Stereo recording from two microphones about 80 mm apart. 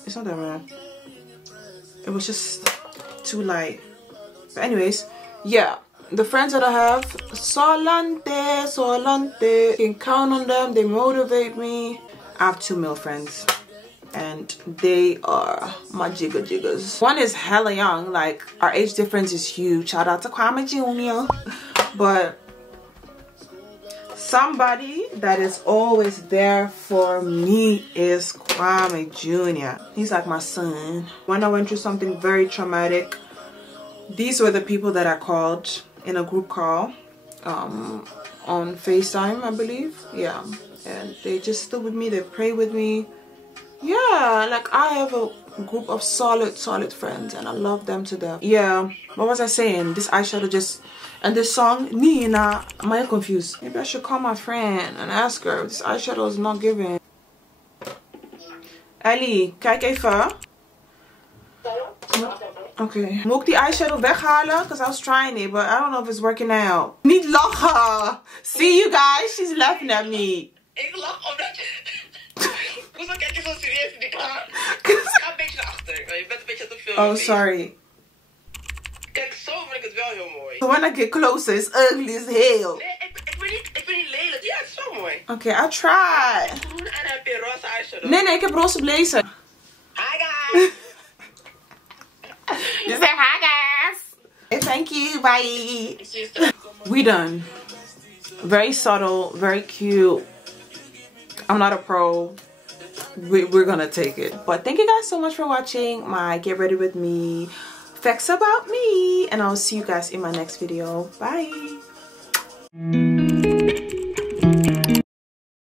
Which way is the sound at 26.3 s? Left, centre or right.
Left.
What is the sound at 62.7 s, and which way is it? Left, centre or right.
Speech, centre.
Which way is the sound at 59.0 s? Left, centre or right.
Centre.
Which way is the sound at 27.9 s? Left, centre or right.
Centre.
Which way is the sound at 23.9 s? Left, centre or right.
Centre.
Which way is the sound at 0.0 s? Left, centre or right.
Centre.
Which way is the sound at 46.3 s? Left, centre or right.
Centre.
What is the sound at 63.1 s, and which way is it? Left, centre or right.
Speech, left.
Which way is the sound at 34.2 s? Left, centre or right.
Centre.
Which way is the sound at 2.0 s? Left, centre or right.
Centre.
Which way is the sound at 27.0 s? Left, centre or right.
Left.